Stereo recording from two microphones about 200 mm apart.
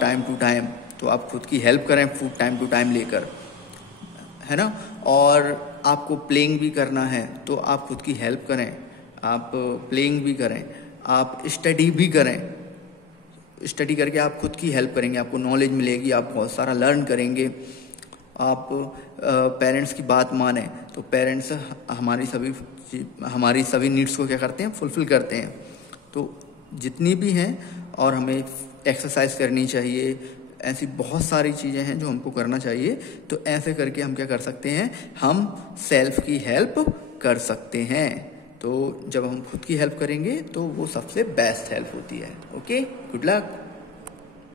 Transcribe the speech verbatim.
Time to time, तो आप खुद की हेल्प करें फूड टाइम टू टाइम लेकर, है ना। और आपको प्लेइंग भी करना है तो आप खुद की हेल्प करें, आप प्लेइंग भी करें, आप स्टडी भी करें। स्टडी करके आप खुद की हेल्प करेंगे, आपको नॉलेज मिलेगी, आप बहुत सारा लर्न करेंगे। आप पेरेंट्स की बात माने तो पेरेंट्स हमारी सभी हमारी सभी नीड्स को क्या करते हैं, फुलफिल करते हैं। तो जितनी भी हैं, और हमें एक्सरसाइज करनी चाहिए, ऐसी बहुत सारी चीज़ें हैं जो हमको करना चाहिए। तो ऐसे करके हम क्या कर सकते हैं, हम सेल्फ की हेल्प कर सकते हैं। तो जब हम खुद की हेल्प करेंगे तो वो सबसे बेस्ट हेल्प होती है। Okay, good luck.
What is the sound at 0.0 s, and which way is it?
A man's voice, 55° left (ahead or behind).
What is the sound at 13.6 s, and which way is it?
A man's voice, 55° left (ahead or behind).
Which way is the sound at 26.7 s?
55° left (ahead or behind).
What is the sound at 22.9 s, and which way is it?
A man's voice, 55° left (ahead or behind).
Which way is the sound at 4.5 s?
50° left (ahead or behind).